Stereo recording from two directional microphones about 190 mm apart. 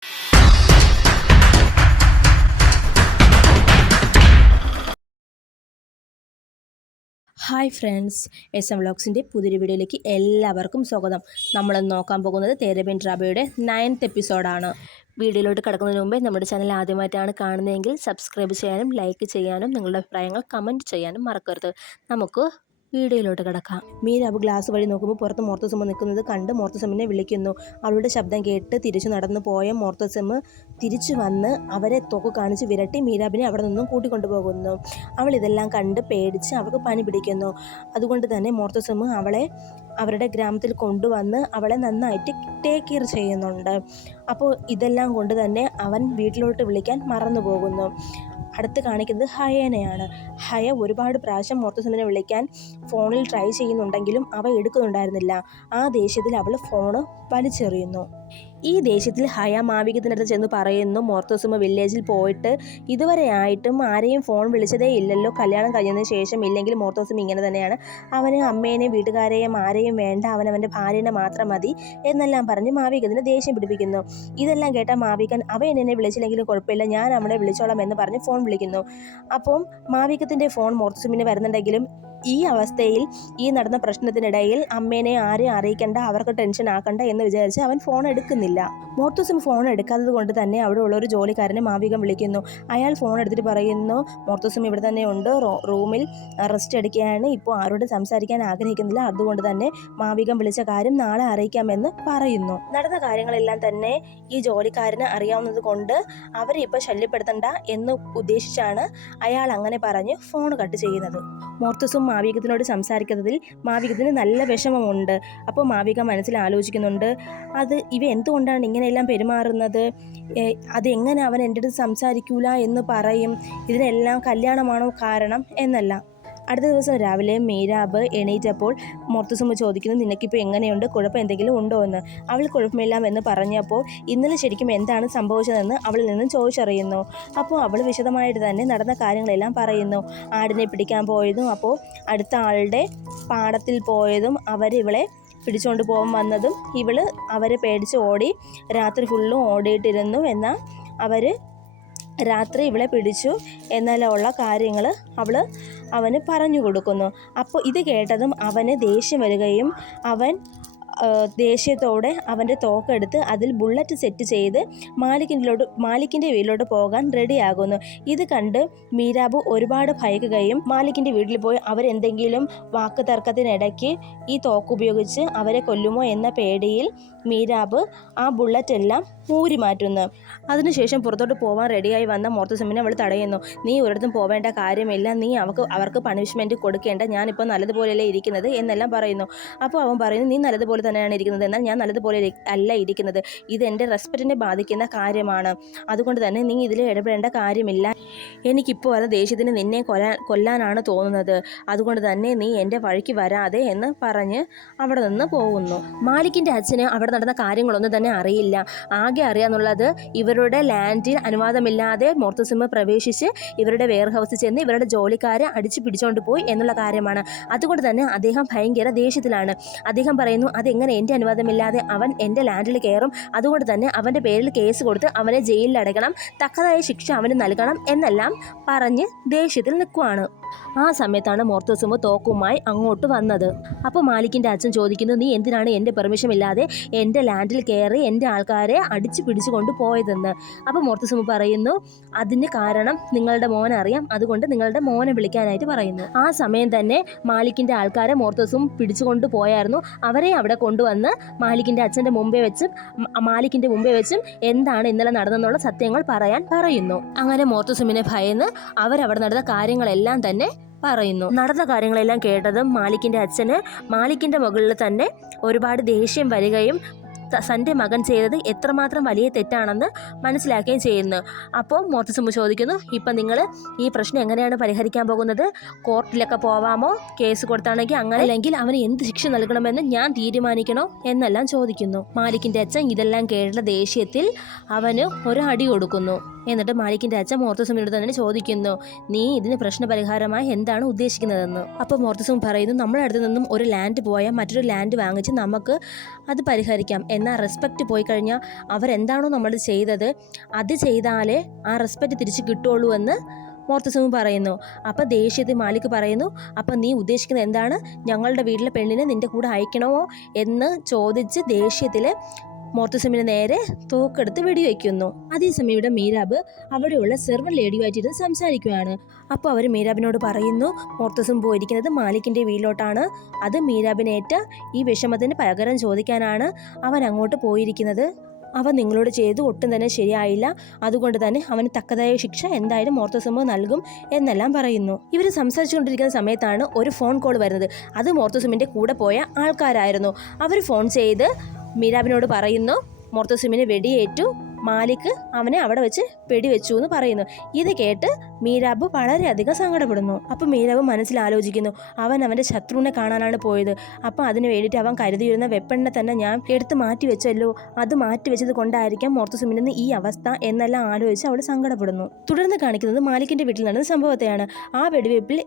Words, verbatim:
Hi friends, S M വ്ലോഗ്സിൻ്റെ പുതിയൊരു വീഡിയോയിലേക്ക് എല്ലാവർക്കും സ്വാഗതം. നമ്മൾ നോക്കാൻ പോകുന്നത് തേരെ ബിൻ റാബിയുടെ നയൻത്ത് എപ്പിസോഡാണ്. വീഡിയോയിലോട്ട് കിടക്കുന്നതിന് മുമ്പേ നമ്മുടെ ചാനൽ ആദ്യമായിട്ടാണ് കാണുന്നതെങ്കിൽ സബ്സ്ക്രൈബ് ചെയ്യാനും ലൈക്ക് ചെയ്യാനും നിങ്ങളുടെ അഭിപ്രായങ്ങൾ കമൻറ്റ് ചെയ്യാനും മറക്കരുത്. നമുക്ക് വീഡിയോയിലോട്ട് കിടക്കാം. മീരാബ് ഗ്ലാസ് വഴി നോക്കുമ്പോൾ പുറത്ത് മോർത്തസമ്മ നിൽക്കുന്നത് കണ്ട് മോർത്തസമ്മിനെ വിളിക്കുന്നു. അവളുടെ ശബ്ദം കേട്ട് തിരിച്ചു നടന്നു പോയ മോർത്തസമ്മ് തിരിച്ചു വന്ന് അവരെ തോക്ക് കാണിച്ച് വിരട്ടി മീരാബിനെ അവിടെ നിന്നും കൂട്ടിക്കൊണ്ടുപോകുന്നു. അവൾ ഇതെല്ലാം കണ്ട് പേടിച്ച് അവൾക്ക് പനി പിടിക്കുന്നു. അതുകൊണ്ട് തന്നെ മോർത്തസമ്മ് അവളെ അവരുടെ ഗ്രാമത്തിൽ കൊണ്ടുവന്ന് അവളെ നന്നായിട്ട് ടേക്ക് കെയർ ചെയ്യുന്നുണ്ട്. അപ്പോൾ ഇതെല്ലാം കൊണ്ട് തന്നെ അവൻ വീട്ടിലോട്ട് വിളിക്കാൻ മറന്നു പോകുന്നു. അടുത്ത് കാണിക്കുന്നത് ഹയേനെയാണ്. ഹയ ഒരുപാട് പ്രാവശ്യം മോർത്തസമ്മിനെ വിളിക്കാൻ ഫോണിൽ ട്രൈ ചെയ്യുന്നുണ്ടെങ്കിലും അവ എടുക്കുന്നുണ്ടായിരുന്നില്ല. ആ ദേഷ്യത്തിൽ അവൾ ഫോണ് വലിച്ചെറിയുന്നു. ഈ ദേഷ്യത്തിൽ ഹയ മാവികത്തിനടുത്ത് ചെന്ന് പറയുന്നു, മോർത്തസമ്മ വില്ലേജിൽ പോയിട്ട് ഇതുവരെ ആയിട്ടും ആരെയും ഫോൺ വിളിച്ചതേ ഇല്ലല്ലോ, കല്യാണം കഴിഞ്ഞതിന് ശേഷം. ഇല്ലെങ്കിൽ മോർത്തസമ്മ ഇങ്ങനെ തന്നെയാണ്, അവന് അമ്മേനെയും വീട്ടുകാരെയും ആരെയും വേണ്ട, അവനവൻ്റെ ഭാര്യനെ മാത്രം മതി എന്നെല്ലാം പറഞ്ഞ് മാവികത്തിനെ ദേഷ്യം പിടിപ്പിക്കുന്നു. ഇതെല്ലാം കേട്ടാൽ മാവികൻ അവൻ എന്നെ വിളിച്ചില്ലെങ്കിലും കുഴപ്പമില്ല, ഞാൻ അവനെ വിളിച്ചോളാം എന്ന് പറഞ്ഞ് ഫോൺ വിളിക്കുന്നു. അപ്പം മാവികത്തിൻ്റെ ഫോൺ മോർത്തസമ്മിന് വരുന്നുണ്ടെങ്കിലും ഈ അവസ്ഥയിൽ ഈ നടന്ന പ്രശ്നത്തിനിടയിൽ അമ്മേനെ ആരെയും അറിയിക്കേണ്ട, അവർക്ക് ടെൻഷൻ ആക്കണ്ട എന്ന് വിചാരിച്ച് അവൻ ഫോൺ എടുക്കുന്നില്ല. മോർത്തസമ്മ ഫോൺ എടുക്കാത്തത് കൊണ്ട് തന്നെ അവിടെ ഉള്ളൊരു ജോലിക്കാരനെ മാവികം വിളിക്കുന്നു. അയാൾ ഫോൺ എടുത്തിട്ട് പറയുന്നു, മോർത്തസമ്മ ഇവിടെ തന്നെ ഉണ്ട്, റൂമിൽ റെസ്റ്റ് എടുക്കുകയാണ്, ഇപ്പോൾ ആരോട് സംസാരിക്കാൻ ആഗ്രഹിക്കുന്നില്ല, അതുകൊണ്ട് തന്നെ മാവികം വിളിച്ച കാര്യം നാളെ അറിയിക്കാമെന്ന് പറയുന്നു. നടന്ന കാര്യങ്ങളെല്ലാം തന്നെ ഈ ജോലിക്കാരന് അറിയാവുന്നത് കൊണ്ട് അവരെ ഇപ്പോൾ ശല്യപ്പെടുത്തണ്ട എന്ന് ഉദ്ദേശിച്ചാണ് അയാൾ അങ്ങനെ പറഞ്ഞ് ഫോൺ കട്ട് ചെയ്യുന്നത്. മോർത്തസമ്മ മാവികത്തിനോട് സംസാരിക്കുന്നതിൽ മാവികത്തിന് നല്ല വിഷമമുണ്ട്. അപ്പോൾ മാവിക മനസ്സിൽ ആലോചിക്കുന്നുണ്ട്, അത് ഇവ എന്തുകൊണ്ടാണ് ഇങ്ങനെയെല്ലാം പെരുമാറുന്നത്, അതെങ്ങനെ അവൻ എൻ്റെ അടുത്ത് സംസാരിക്കൂല എന്ന് പറയും, ഇതിനെല്ലാം കല്യാണമാണോ കാരണം എന്നല്ല. അടുത്ത ദിവസം രാവിലെ മീരാബ് എണീറ്റപ്പോൾ മോർത്തസമ്മ ചോദിക്കുന്നു, നിനക്കിപ്പോൾ എങ്ങനെയുണ്ട്, കുഴപ്പം എന്തെങ്കിലും ഉണ്ടോ എന്ന്. അവൾ കുഴപ്പമില്ല എന്ന് പറഞ്ഞപ്പോൾ ഇന്നലെ ശരിക്കും എന്താണ് സംഭവിച്ചതെന്ന് അവളിൽ നിന്നും ചോദിച്ചറിയുന്നു. അപ്പോൾ അവൾ വിശദമായിട്ട് തന്നെ നടന്ന കാര്യങ്ങളെല്ലാം പറയുന്നു. ആടിനെ പിടിക്കാൻ പോയതും അപ്പോൾ അടുത്ത ആളുടെ പാടത്തിൽ പോയതും അവരിവളെ പിടിച്ചുകൊണ്ട് പോകാൻ വന്നതും ഇവള് അവരെ പേടിച്ച് ഓടി രാത്രി ഫുള്ളും ഓടിയിട്ടിരുന്നു. എന്നാൽ അവർ രാത്രി ഇവളെ പിടിച്ചു എന്നാലുള്ള കാര്യങ്ങൾ അവൾ അവന് പറഞ്ഞു കൊടുക്കുന്നു. അപ്പോൾ ഇത് കേട്ടതും അവന് ദേഷ്യം വരികയും അവൻ ദേഷ്യത്തോടെ അവൻ്റെ തോക്കെടുത്ത് അതിൽ ബുള്ളറ്റ് സെറ്റ് ചെയ്ത് മാലിക്കിൻ്റെ മാലിക്കിൻ്റെ വീട്ടിലോട്ട് പോകാൻ റെഡിയാകുന്നു. ഇത് കണ്ട് മീരാബു ഒരുപാട് ഭയക്കുകയും മാലിക്കിൻ്റെ വീട്ടിൽ പോയി അവരെന്തെങ്കിലും വാക്ക് തർക്കത്തിനിടയ്ക്ക് ഈ തോക്ക് ഉപയോഗിച്ച് അവരെ കൊല്ലുമോ എന്ന പേടിയിൽ മീരാബ് ആ ബുള്ളറ്റ് എല്ലാം ഊരി മാറ്റുന്നു. അതിനുശേഷം പുറത്തോട്ട് പോകാൻ റെഡിയായി വന്ന മോർത്തസമ്മിനെ അവൾ തടയുന്നു. നീ ഒരിടത്തും പോവേണ്ട കാര്യമില്ല, നീ അവർക്ക് അവർക്ക് പണിഷ്മെൻറ്റ് കൊടുക്കേണ്ട, ഞാനിപ്പോൾ നല്ലതുപോലെയല്ലേ ഇരിക്കുന്നത് എന്നെല്ലാം പറയുന്നു. അപ്പോൾ അവൻ പറയുന്നത്, നീ നല്ലതുപോലെ തന്നെയാണ് ഇരിക്കുന്നത്, എന്നാൽ ഞാൻ നല്ലതുപോലെ അല്ല ഇരിക്കുന്നത്. ഇത് എൻ്റെ റെസ്പെക്റ്റിനെ ബാധിക്കുന്ന കാര്യമാണ്. അതുകൊണ്ട് തന്നെ നീ ഇതിൽ ഇടപെടേണ്ട കാര്യമില്ല. എനിക്കിപ്പോൾ അത് ദേഷ്യത്തിന് നിന്നെ കൊല്ലാൻ കൊല്ലാനാണ് തോന്നുന്നത്. അതുകൊണ്ട് തന്നെ നീ എൻ്റെ വഴിക്ക് വരാതെ എന്ന് പറഞ്ഞ് അവിടെ നിന്ന് പോകുന്നു. മാലിക്കിൻ്റെ അച്ഛന് അവിടെ നടന്ന കാര്യങ്ങളൊന്നും തന്നെ അറിയില്ല. ആകെ അറിയാന്നുള്ളത് ഇവരുടെ ലാൻഡിൽ അനുവാദമില്ലാതെ മൊർത്തുസിമ പ്രവേശിച്ച് ഇവരുടെ വെയർ ഹൗസിൽ ചെന്ന് ഇവരുടെ ജോലിക്കാരെ അടിച്ചു പിടിച്ചുകൊണ്ട് പോയി എന്നുള്ള കാര്യമാണ്. അതുകൊണ്ട് തന്നെ അദ്ദേഹം ഭയങ്കര ദേഷ്യത്തിലാണ്. അദ്ദേഹം പറയുന്നു, അതെങ്ങനെ എൻ്റെ അനുവാദമില്ലാതെ അവൻ എൻ്റെ ലാൻഡിൽ കയറും, അതുകൊണ്ട് തന്നെ അവൻ്റെ പേരിൽ കേസ് കൊടുത്ത് അവനെ ജയിലിൽ അടയ്ക്കണം, തക്കതായ ശിക്ഷ അവന് നൽകണം എന്നെല്ലാം പറഞ്ഞ് ദേഷ്യത്തിൽ നിൽക്കുവാണ്. ആ സമയത്താണ് മൊർത്തുസിമ തോക്കുമായി അങ്ങോട്ട് വന്നത്. അപ്പോൾ മാലിക്കിൻ്റെ അച്ഛൻ ചോദിക്കുന്നു, നീ എന്തിനാണ് എൻ്റെ പെർമിഷൻ ഇല്ലാതെ എൻ്റെ ലാൻഡിൽ കയറി എൻ്റെ ആൾക്കാരെ അടിച്ചു പിടിച്ചു കൊണ്ട് പോയതെന്ന്. അപ്പോൾ മൊർത്തുസിമ പറയുന്നു, അതിന് കാരണം നിങ്ങളുടെ മോൻ അറിയാം, അതുകൊണ്ട് നിങ്ങളുടെ മോനെ വിളിക്കാനായിട്ട് പറയുന്നു. ആ സമയം തന്നെ മാലിക്കിൻ്റെ ആൾക്കാരെ മൊർത്തുസിമ പിടിച്ചുകൊണ്ട് പോയായിരുന്നു. അവരെ അവിടെ കൊണ്ടുവന്ന് മാലിക്കിൻ്റെ അച്ഛൻ്റെ മുമ്പേ വെച്ചും മാലിക്കിൻ്റെ മുമ്പേ വെച്ചും എന്താണ് ഇന്നലെ നടന്നെന്നുള്ള സത്യങ്ങൾ പറയാൻ പറയുന്നു. അങ്ങനെ മൊർത്തുസിമിനെ ഭയന്ന് അവരവിടെ നടന്ന കാര്യങ്ങളെല്ലാം തന്നെ പറയുന്നു. നടന്ന കാര്യങ്ങളെല്ലാം കേട്ടതും മാലിക്കിൻ്റെ അച്ഛന് മാലിക്കിൻ്റെ മുകളിൽ തന്നെ ഒരുപാട് ദേഷ്യം വരികയും തൻ്റെ മകൻ ചെയ്തത് എത്രമാത്രം വലിയ തെറ്റാണെന്ന് മനസ്സിലാക്കുകയും ചെയ്യുന്നു. അപ്പോൾ മൊർത്തുസിമ ചോദിക്കുന്നു, ഇപ്പം നിങ്ങൾ ഈ പ്രശ്നം എങ്ങനെയാണ് പരിഹരിക്കാൻ പോകുന്നത്? കോർട്ടിലൊക്കെ പോവാമോ? കേസ് കൊടുത്താണെങ്കിൽ അങ്ങനെ, അല്ലെങ്കിൽ അവന് എന്ത് ശിക്ഷ നൽകണമെന്ന് ഞാൻ തീരുമാനിക്കണോ എന്നെല്ലാം ചോദിക്കുന്നു. മാലിക്കിൻ്റെ അച്ഛൻ ഇതെല്ലാം കേട്ട ദേഷ്യത്തിൽ അവന് ഒരു അടി കൊടുക്കുന്നു. എന്നിട്ട് മാലിക്കിൻ്റെ അച്ഛൻ മൊർത്തുസിമിനോട് തന്നെ ചോദിക്കുന്നു, നീ ഇതിന് പ്രശ്നപരിഹാരമായി എന്താണ് ഉദ്ദേശിക്കുന്നതെന്ന്. അപ്പോൾ മൊർത്തുസിമ പറയുന്നു, നമ്മുടെ അടുത്ത് നിന്നും ഒരു ലാൻഡ് പോയാൽ മറ്റൊരു ലാൻഡ് വാങ്ങിച്ച് നമുക്ക് അത് പരിഹരിക്കാം. എന്നാൽ റെസ്പെക്റ്റ് പോയി കഴിഞ്ഞാൽ അവരെന്താണോ നമ്മൾ ചെയ്തത് അത് ചെയ്താലേ ആ റെസ്പെക്റ്റ് തിരിച്ച് കിട്ടുള്ളൂ എന്ന് മൊർത്തുസിമ പറയുന്നു. അപ്പോൾ ദേഷ്യത്തിൽ മാലിക് പറയുന്നു, അപ്പം നീ ഉദ്ദേശിക്കുന്നത് എന്താണ്? ഞങ്ങളുടെ വീട്ടിലെ പെണ്ണിനെ നിൻ്റെ കൂടെ അയക്കണമോ എന്ന് ചോദിച്ച് ദേഷ്യത്തിൽ മൊർത്തുസിമിന് നേരെ തോക്കെടുത്ത് വെടിവെക്കുന്നു. അതേസമയം ഇവിടെ മീരാബ് അവിടെയുള്ള സെർവൻ ലേഡിയുമായിട്ടിരുന്ന് സംസാരിക്കുകയാണ്. അപ്പോൾ അവർ മീരാബിനോട് പറയുന്നു, മൊർത്തുസിമ പോയിരിക്കുന്നത് മാലിക്കിൻ്റെ വീട്ടിലോട്ടാണ്. അത് മീരാബിനേറ്റ ഈ വിഷമത്തിന് പകരം ചോദിക്കാനാണ് അവൻ അങ്ങോട്ട് പോയിരിക്കുന്നത്. അവൻ നിങ്ങളോട് ചെയ്തു ഒട്ടും തന്നെ ശരിയായില്ല, അതുകൊണ്ട് തന്നെ അവന് തക്കതായ ശിക്ഷ എന്തായാലും മൊർത്തുസിമ നൽകും എന്നെല്ലാം പറയുന്നു. ഇവർ സംസാരിച്ചുകൊണ്ടിരിക്കുന്ന സമയത്താണ് ഒരു ഫോൺ കോൾ വരുന്നത്. അത് മൊർത്തുസിമിൻ്റെ കൂടെ പോയ ആൾക്കാരായിരുന്നു. അവർ ഫോൺ ചെയ്ത് മീരാബിനോട് പറയുന്നു, മൊർത്തുസിമിന് വെടിയേറ്റു, മാലിക് അവനെ അവിടെ വെച്ച് വെടിവെച്ചു എന്ന് പറയുന്നു. ഇത് കേട്ട് മീരാബ് വളരെയധികം സങ്കടപ്പെടുന്നു. അപ്പം മീരാബ് മനസ്സിലാലോചിക്കുന്നു, അവൻ അവൻ്റെ ശത്രുവിനെ കാണാനാണ് പോയത്. അപ്പം അതിന് വേണ്ടിയിട്ട് അവൻ കരുതിയിരുന്ന വെപ്പണിനെ തന്നെ ഞാൻ എടുത്ത് മാറ്റി വെച്ചല്ലോ, അത് മാറ്റി വെച്ചത് കൊണ്ടായിരിക്കാം മൊർത്തുസിമിന് ഈ അവസ്ഥ എന്നെല്ലാം ആലോചിച്ച് അവൾ സങ്കടപ്പെടുന്നു. തുടർന്ന് കാണിക്കുന്നത് മാലിക്കിൻ്റെ വീട്ടിൽ നടന്ന സംഭവത്തെയാണ്. ആ വെടിവെപ്പിൽ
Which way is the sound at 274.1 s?
50° left (ahead or behind).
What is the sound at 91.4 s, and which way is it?
Speech, 45° left (ahead or behind).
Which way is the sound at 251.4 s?
50° left (ahead or behind).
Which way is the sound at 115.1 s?
50° left (ahead or behind).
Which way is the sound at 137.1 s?
45° left (ahead or behind).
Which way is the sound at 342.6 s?
50° left (ahead or behind).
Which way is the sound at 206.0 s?
50° left (ahead or behind).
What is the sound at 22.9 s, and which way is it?
Speech, 55° left (ahead or behind).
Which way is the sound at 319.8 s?
50° left (ahead or behind).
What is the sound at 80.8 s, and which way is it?
Speech, 45° left (ahead or behind).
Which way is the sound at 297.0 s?
50° left (ahead or behind).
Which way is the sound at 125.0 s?
45° left (ahead or behind).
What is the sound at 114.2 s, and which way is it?
Speech, 45° left (ahead or behind).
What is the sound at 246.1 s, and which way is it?
Speech, 50° left (ahead or behind).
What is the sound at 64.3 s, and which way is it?
A woman's voice, 35° left (ahead or behind).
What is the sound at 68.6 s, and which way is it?
Speech, 45° left (ahead or behind).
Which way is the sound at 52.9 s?
30° left (ahead or behind).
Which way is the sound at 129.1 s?
30° left (ahead or behind).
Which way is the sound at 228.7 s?
45° left (ahead or behind).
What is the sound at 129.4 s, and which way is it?
Speech, 40° left (ahead or behind).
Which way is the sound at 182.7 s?
45° left (ahead or behind).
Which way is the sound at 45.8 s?
40° left (ahead or behind).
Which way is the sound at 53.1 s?
40° left (ahead or behind).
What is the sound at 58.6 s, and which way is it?
A woman's voice, 50° left (ahead or behind).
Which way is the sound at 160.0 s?
40° left (ahead or behind).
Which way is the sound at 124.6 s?
35° left (ahead or behind).